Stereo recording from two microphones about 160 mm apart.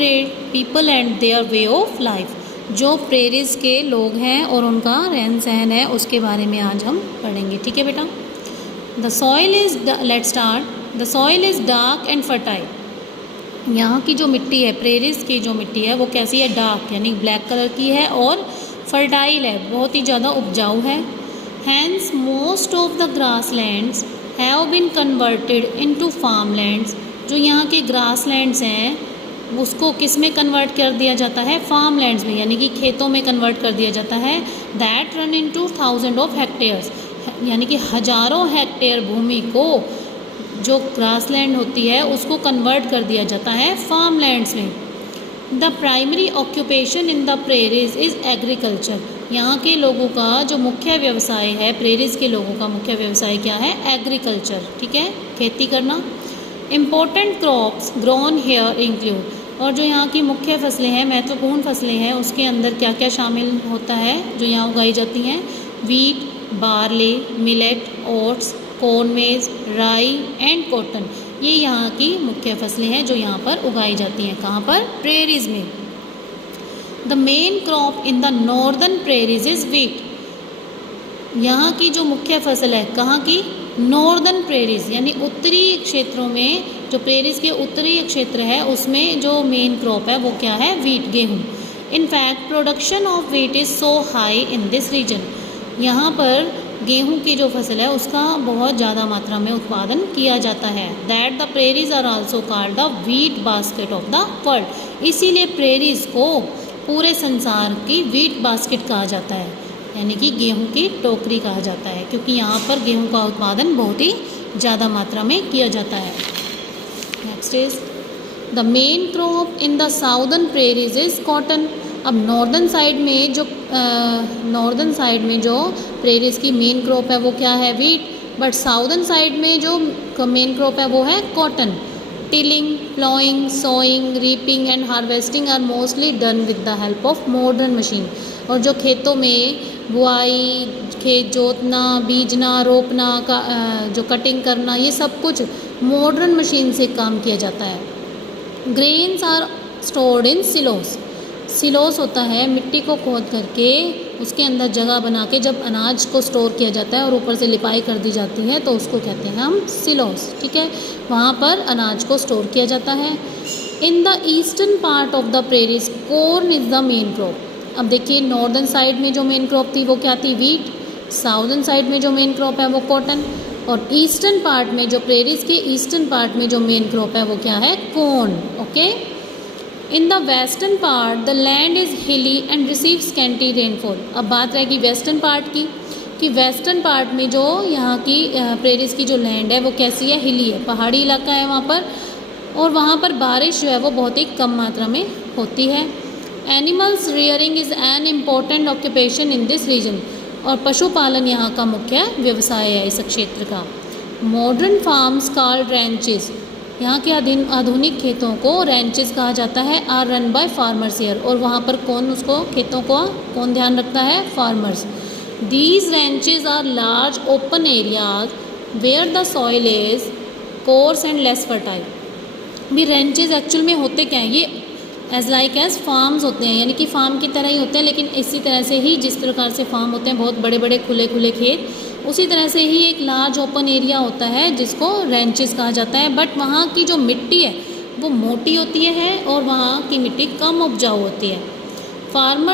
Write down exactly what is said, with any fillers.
people and their way of life। जो prairies के लोग हैं और उनका रहन सहन है उसके बारे में आज हम पढ़ेंगे। ठीक है बेटा। The soil is let start the soil is dark and fertile. यहाँ की जो मिट्टी है, प्रेरीज की जो मिट्टी है वो कैसी है? डार्क यानी ब्लैक कलर की है और फर्टाइल है, बहुत ही ज़्यादा उपजाऊ है। Hence most of the grass lands have been converted into farm lands. जो यहाँ के ग्रास लैंड्स हैं उसको किस में कन्वर्ट कर दिया जाता है? फार्म लैंड्स में, यानी कि खेतों में कन्वर्ट कर दिया जाता है। That run into thousand of hectares, यानी कि हज़ारों हेक्टेयर भूमि को जो ग्रास लैंड होती है उसको कन्वर्ट कर दिया जाता है फार्म लैंड्स में। The primary occupation in the prairies is agriculture. यहाँ के लोगों का जो मुख्य व्यवसाय है, प्रेरीज के लोगों का मुख्य व्यवसाय क्या है? एग्रीकल्चर। ठीक है, खेती करना। Important crops grown hair include, और जो यहाँ की मुख्य फसलें हैं, महत्वपूर्ण फसलें हैं, उसके अंदर क्या क्या शामिल होता है जो यहाँ उगाई जाती हैं? वीट, बार्ले, मिलेट, ओट्स, कॉर्नमेज, राई एंड कॉटन। ये यहाँ की मुख्य फसलें हैं जो यहाँ पर उगाई जाती हैं। कहाँ पर? प्रेरीज में। The main crop in the northern prairies is wheat. यहाँ की जो मुख्य फसल है, कहाँ की? नॉर्दर्न प्रेरीज, यानी उत्तरी क्षेत्रों में, जो प्रेरीज के उत्तरी क्षेत्र है उसमें जो मेन क्रॉप है वो क्या है? वीट, गेहूँ। In fact production of wheat is so high in this reason. यहाँ पर गेहूं की जो फसल है उसका बहुत ज़्यादा मात्रा में उत्पादन किया जाता है। That the prairies are also called the wheat basket of the world. इसीलिए प्रेरीज को पूरे संसार की वीट बास्केट कहा जाता है, यानी कि गेहूं की टोकरी कहा जाता है, क्योंकि यहाँ पर गेहूं का उत्पादन बहुत ही ज़्यादा मात्रा में किया जाता है। Next is the main crop in the southern prairies is cotton. अब नॉर्दर्न साइड में जो नॉर्दर्न साइड में जो प्रेरीज की मेन क्रॉप है वो क्या है? वीट। बट साउदर्न साइड में जो मेन क्रॉप है वो है cotton. Tilling, ploughing, sowing, reaping and harvesting are mostly done with the help of modern machine. और जो खेतों में बुआई, खेत जोतना, बीजना, रोपना का जो कटिंग करना, ये सब कुछ मॉडर्न मशीन से काम किया जाता है। Grains are stored in silos. Silos होता है मिट्टी को खोद करके उसके अंदर जगह बना के जब अनाज को स्टोर किया जाता है और ऊपर से लिपाई कर दी जाती है तो उसको कहते हैं हम सिलोस। ठीक है, वहाँ पर अनाज को स्टोर किया जाता है। In the eastern part of the prairies corn is the main crop. अब देखिए, नॉर्दर्न साइड में जो मेन क्रॉप थी वो क्या थी? वीट। साउदर्न साइड में जो मेन क्रॉप है वो कॉटन। और ईस्टर्न पार्ट में, जो प्रेरीज के ईस्टर्न पार्ट में जो मेन क्रॉप है वो क्या है? Corn. Okay. In the western part the land is हिली एंड रिसीव स्कैंटी रेनफॉल। अब बात रहेगी वेस्टर्न पार्ट की, कि वेस्टर्न पार्ट में जो यहाँ की प्रेरीज की जो लैंड है वो कैसी है? हिली है, पहाड़ी इलाका है वहाँ पर, और वहाँ पर बारिश जो है वो बहुत ही कम मात्रा में होती है। Animals rearing is an important occupation in this reason. और पशुपालन यहाँ का मुख्य व्यवसाय है इस क्षेत्र का। Modern farms called रैंचेस। यहाँ के आधुनिक खेतों को रैंचेस कहा जाता है। Are run by farmers here. और वहाँ पर कौन उसको खेतों को कौन ध्यान रखता है? Farmers. These रैंचेस are large open areas where the soil is course and less fertile. भी रैंचेस एक्चुअल में होते क्या हैं? ये एज लाइक एज फार्म्स होते हैं, यानी कि फार्म की तरह ही होते हैं, लेकिन इसी तरह से ही जिस प्रकार से फार्म होते हैं, बहुत बड़े बड़े खुले खुले खेत, उसी तरह से ही एक लार्ज ओपन एरिया होता है जिसको रैंचेस कहा जाता है। बट वहाँ की जो मिट्टी है वो मोटी होती है और वहाँ की मिट्टी कम उपजाऊ होती है। फार्मर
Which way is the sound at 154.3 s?
30° left (ahead or behind).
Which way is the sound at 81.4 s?
45° left (ahead or behind).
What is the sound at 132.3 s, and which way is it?
A woman's voice, 30° left (ahead or behind).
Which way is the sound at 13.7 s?
55° left (ahead or behind).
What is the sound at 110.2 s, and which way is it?
A woman's voice, 40° left (ahead or behind).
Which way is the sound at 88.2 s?
40° left (ahead or behind).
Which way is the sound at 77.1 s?
45° left (ahead or behind).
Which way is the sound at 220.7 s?
35° left (ahead or behind).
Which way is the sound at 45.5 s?
45° left (ahead or behind).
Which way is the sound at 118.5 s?
30° left (ahead or behind).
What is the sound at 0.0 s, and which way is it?
A woman's voice, 45° left (ahead or behind).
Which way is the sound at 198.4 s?
30° left (ahead or behind).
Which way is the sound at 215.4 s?
35° left (ahead or behind).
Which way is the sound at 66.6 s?
40° left (ahead or behind).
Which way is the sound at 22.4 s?
40° left (ahead or behind).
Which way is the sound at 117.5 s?
40° left (ahead or behind).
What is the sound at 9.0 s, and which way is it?
A woman's voice, 45° left (ahead or behind).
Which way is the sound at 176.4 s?
25° left (ahead or behind).